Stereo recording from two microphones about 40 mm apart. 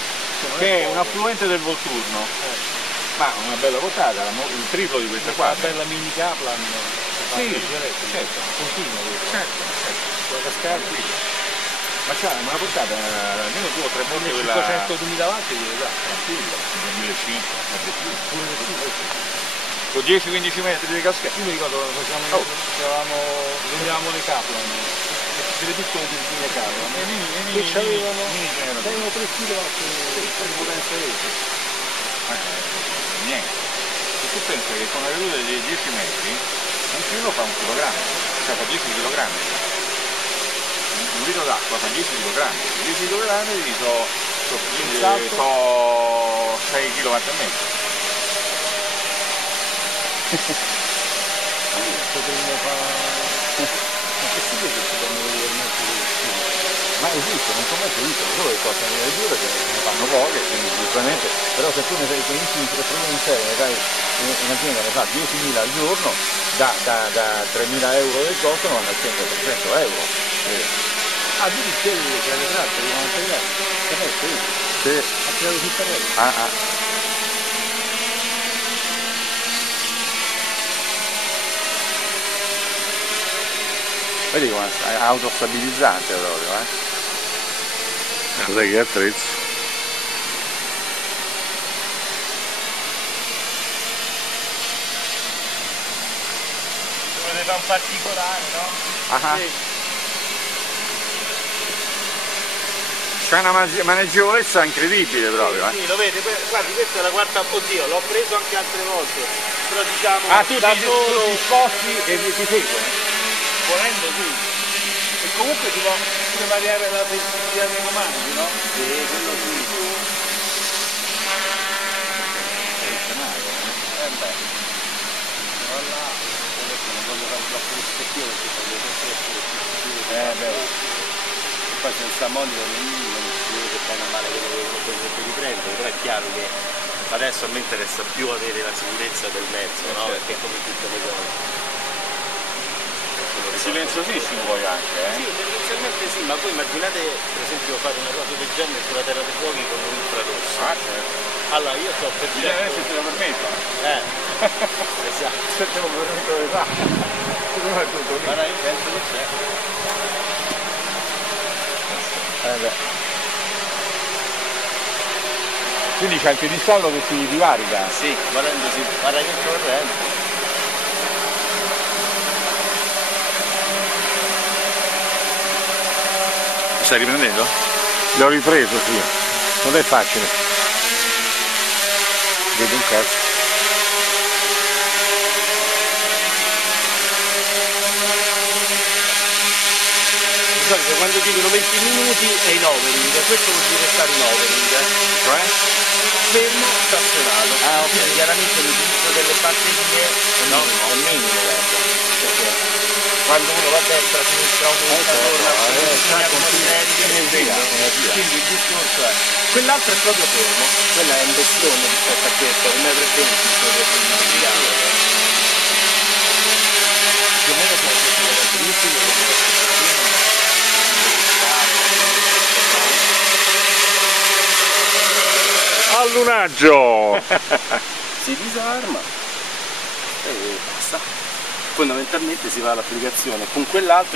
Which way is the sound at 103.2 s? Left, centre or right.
Left.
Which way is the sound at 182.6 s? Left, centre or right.
Centre.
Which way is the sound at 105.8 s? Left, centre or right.
Centre.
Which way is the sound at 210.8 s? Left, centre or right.
Centre.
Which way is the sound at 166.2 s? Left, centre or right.
Centre.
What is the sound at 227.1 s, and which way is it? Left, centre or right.
Speech, left.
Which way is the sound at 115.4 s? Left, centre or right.
Centre.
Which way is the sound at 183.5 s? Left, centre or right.
Centre.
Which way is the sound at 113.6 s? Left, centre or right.
Centre.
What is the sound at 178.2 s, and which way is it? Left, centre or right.
Speech, centre.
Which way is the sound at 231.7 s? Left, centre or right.
Left.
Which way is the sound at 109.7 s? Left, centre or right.
Centre.